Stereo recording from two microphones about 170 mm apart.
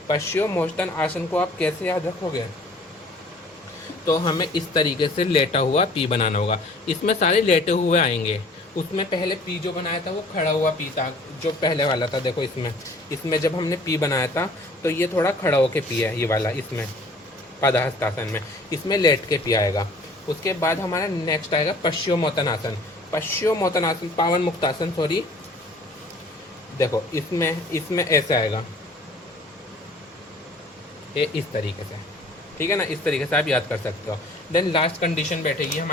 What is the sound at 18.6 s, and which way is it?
Speech, 25° left (ahead or behind).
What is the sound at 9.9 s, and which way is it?
Speech, 45° left (ahead or behind).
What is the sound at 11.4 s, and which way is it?
A man's voice, 30° left (ahead or behind).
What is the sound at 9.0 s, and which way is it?
A man's voice, 30° left (ahead or behind).